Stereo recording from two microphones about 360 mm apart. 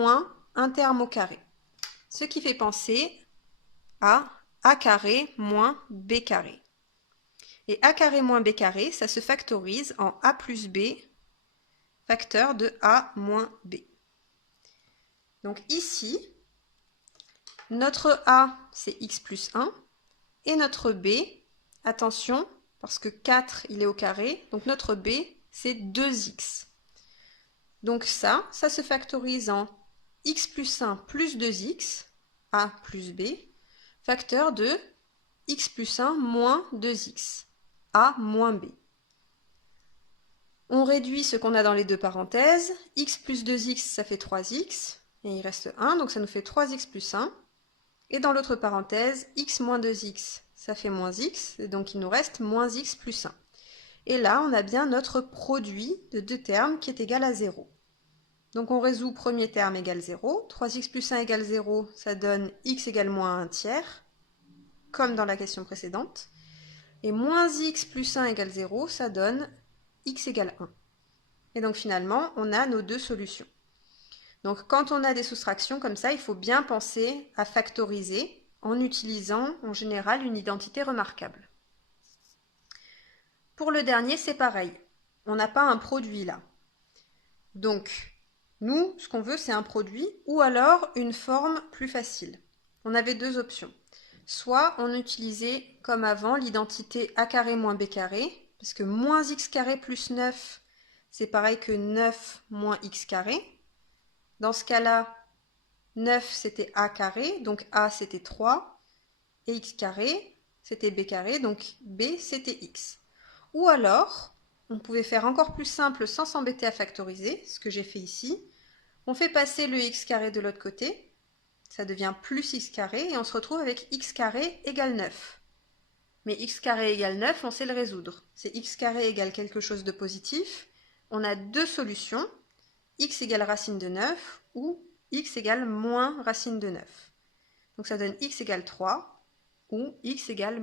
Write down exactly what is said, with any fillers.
moins un terme au carré. Ce qui fait penser à a carré moins b carré. Et a carré moins b carré, ça se factorise en a plus b facteur de a moins b. Donc ici, notre a, c'est x plus un, et notre b, attention, parce que quatre, il est au carré, donc notre b, c'est deux x. Donc ça, ça se factorise en x plus un plus deux x, a plus b, facteur de x plus un moins deux x, a moins b. On réduit ce qu'on a dans les deux parenthèses, x plus deux x, ça fait trois x, et il reste un, donc ça nous fait trois x plus un. Et dans l'autre parenthèse, x moins deux x, ça fait moins x, et donc il nous reste moins x plus un. Et là, on a bien notre produit de deux termes qui est égal à zéro. Donc on résout premier terme égale zéro, trois x plus un égale zéro, ça donne x égale moins un tiers, comme dans la question précédente. Et moins x plus un égale zéro, ça donne x égale un. Et donc finalement, on a nos deux solutions. Donc quand on a des soustractions comme ça, il faut bien penser à factoriser en utilisant en général une identité remarquable. Pour le dernier, c'est pareil. On n'a pas un produit là. Donc, nous, ce qu'on veut, c'est un produit ou alors une forme plus facile. On avait deux options. Soit on utilisait, comme avant, l'identité a carré moins b carré, parce que moins x carré plus neuf, c'est pareil que neuf moins x carré. Dans ce cas-là, neuf, c'était a carré, donc a, c'était trois, et x carré, c'était b carré, donc b, c'était x. Ou alors, on pouvait faire encore plus simple sans s'embêter à factoriser, ce que j'ai fait ici. On fait passer le x carré de l'autre côté, ça devient plus x carré, et on se retrouve avec x carré égale neuf. Mais x carré égale neuf, on sait le résoudre. C'est x carré égale quelque chose de positif. On a deux solutions, x égale racine de neuf ou x égale moins racine de neuf. Donc ça donne x égale trois ou x égale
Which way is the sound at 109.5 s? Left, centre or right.
Centre.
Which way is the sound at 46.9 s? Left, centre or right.
Centre.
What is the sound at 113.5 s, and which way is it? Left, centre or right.
Speech, left.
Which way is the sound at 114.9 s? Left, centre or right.
Centre.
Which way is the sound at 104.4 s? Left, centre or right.
Centre.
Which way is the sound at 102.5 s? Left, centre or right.
Centre.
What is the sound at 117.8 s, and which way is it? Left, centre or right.
Speech, left.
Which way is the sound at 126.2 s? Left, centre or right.
Centre.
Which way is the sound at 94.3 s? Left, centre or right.
Centre.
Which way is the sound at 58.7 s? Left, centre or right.
Centre.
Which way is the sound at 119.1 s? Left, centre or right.
Centre.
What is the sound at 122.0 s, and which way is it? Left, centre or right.
Speech, centre.